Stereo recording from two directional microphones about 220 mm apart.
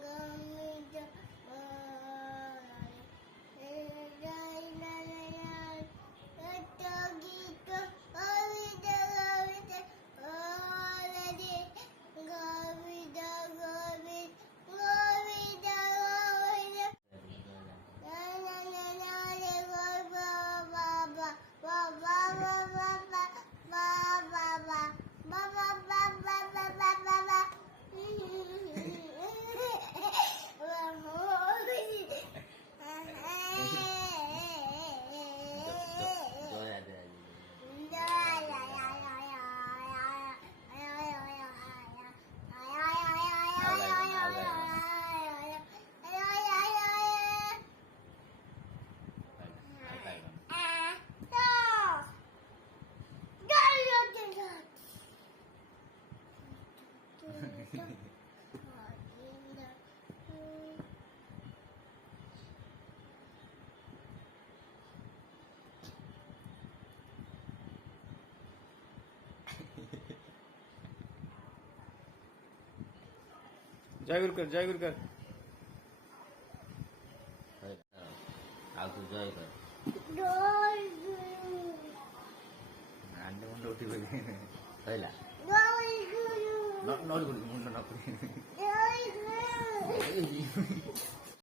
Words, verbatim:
जय गुरु कर, जय गुरु कर, आगु जय कर, आंडे मुंडे उठी गई, सही ला, नॉट नॉट गुरु मुंडे ना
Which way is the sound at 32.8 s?
15° left (ahead or behind).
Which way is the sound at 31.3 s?
15° left (ahead or behind).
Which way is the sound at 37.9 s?
15° left (ahead or behind).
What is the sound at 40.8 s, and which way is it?
Child singing, 10° left (ahead or behind).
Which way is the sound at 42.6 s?
15° left (ahead or behind).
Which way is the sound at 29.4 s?
15° left (ahead or behind).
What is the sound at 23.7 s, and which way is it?
Child singing, 15° left (ahead or behind).